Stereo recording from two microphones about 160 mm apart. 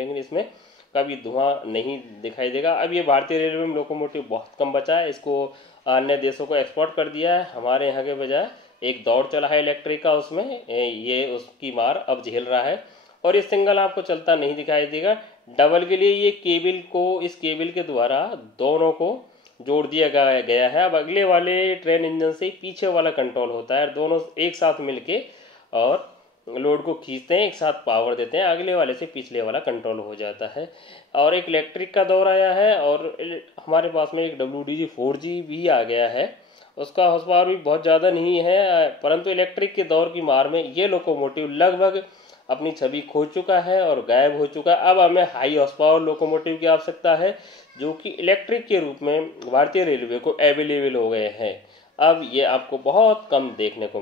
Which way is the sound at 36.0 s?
30° left (ahead or behind).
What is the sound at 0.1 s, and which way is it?
Speech, 35° left (ahead or behind).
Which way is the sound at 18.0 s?
30° left (ahead or behind).